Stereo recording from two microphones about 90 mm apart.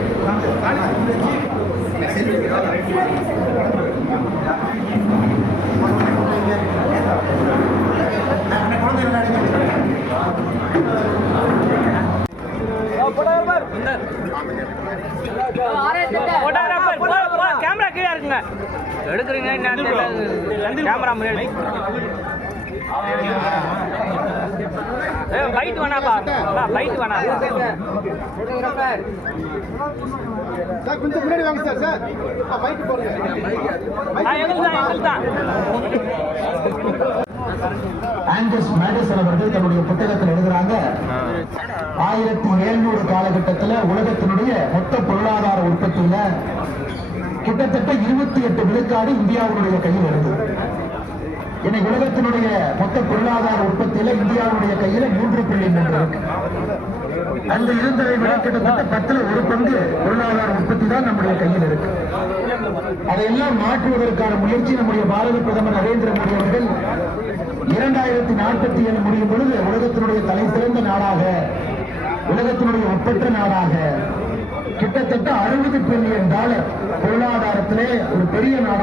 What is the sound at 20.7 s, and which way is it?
Speech, 5° left (ahead or behind).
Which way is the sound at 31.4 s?
60° left (ahead or behind).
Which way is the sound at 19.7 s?
10° left (ahead or behind).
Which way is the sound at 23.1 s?
15° left (ahead or behind).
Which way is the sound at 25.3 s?
10° left (ahead or behind).